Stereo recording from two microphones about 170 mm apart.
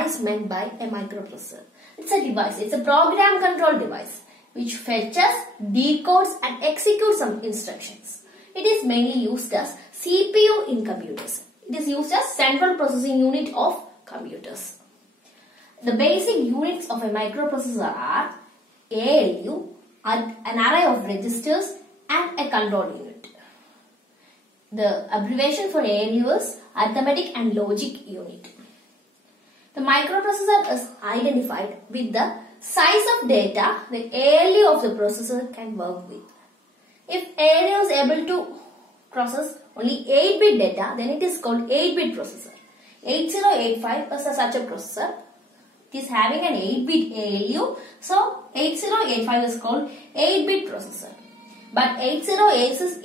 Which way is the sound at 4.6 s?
10° right (ahead or behind).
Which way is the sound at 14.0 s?
Centre (ahead or behind).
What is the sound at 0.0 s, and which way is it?
A woman's voice, 20° right (ahead or behind).